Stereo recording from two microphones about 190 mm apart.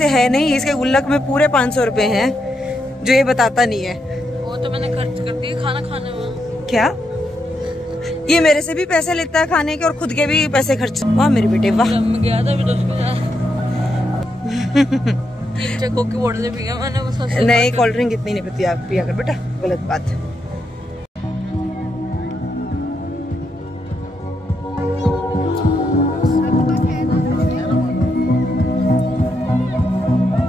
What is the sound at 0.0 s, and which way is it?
Speech, centre (ahead or behind).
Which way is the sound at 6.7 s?
Centre (ahead or behind).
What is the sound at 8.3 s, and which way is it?
Speech, 5° left (ahead or behind).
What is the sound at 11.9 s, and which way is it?
Speech, 30° right (ahead or behind).